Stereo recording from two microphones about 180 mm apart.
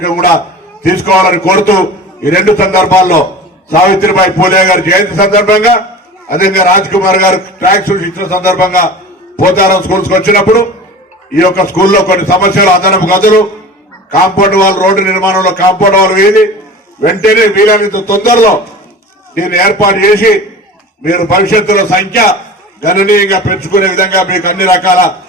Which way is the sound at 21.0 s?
55° left (ahead or behind).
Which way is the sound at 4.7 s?
50° left (ahead or behind).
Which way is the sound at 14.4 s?
50° left (ahead or behind).